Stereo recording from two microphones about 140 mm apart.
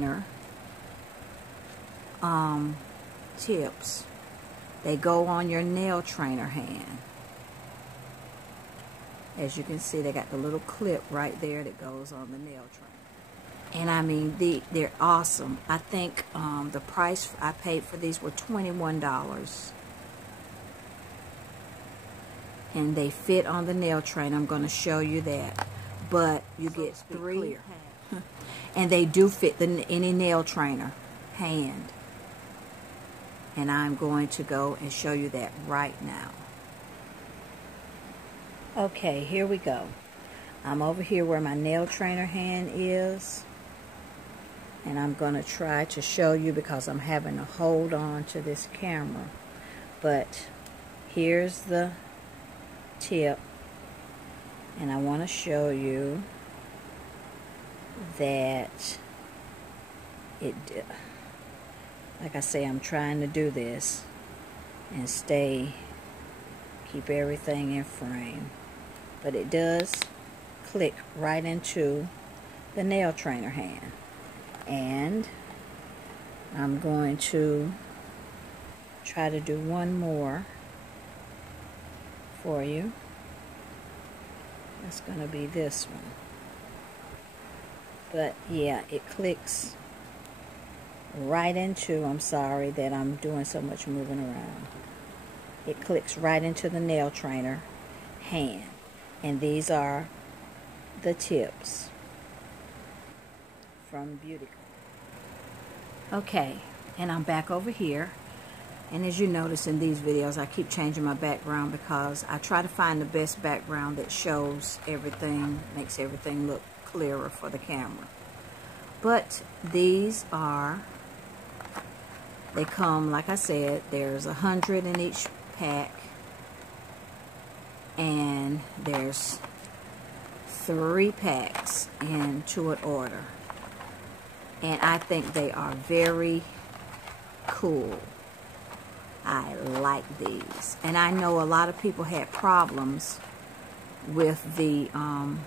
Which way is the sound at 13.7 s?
25° right (ahead or behind).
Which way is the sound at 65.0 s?
Centre (ahead or behind).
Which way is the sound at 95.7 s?
10° right (ahead or behind).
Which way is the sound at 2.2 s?
20° right (ahead or behind).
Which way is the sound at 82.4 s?
15° right (ahead or behind).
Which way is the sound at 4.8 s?
20° right (ahead or behind).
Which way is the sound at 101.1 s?
5° right (ahead or behind).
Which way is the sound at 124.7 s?
25° right (ahead or behind).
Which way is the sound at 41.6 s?
15° right (ahead or behind).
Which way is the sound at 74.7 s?
10° right (ahead or behind).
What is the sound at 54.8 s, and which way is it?
Speech, 5° right (ahead or behind).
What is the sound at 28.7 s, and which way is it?
A woman's voice, 25° right (ahead or behind).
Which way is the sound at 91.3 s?
10° right (ahead or behind).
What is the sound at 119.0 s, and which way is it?
Speech, 20° right (ahead or behind).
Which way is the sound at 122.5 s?
20° right (ahead or behind).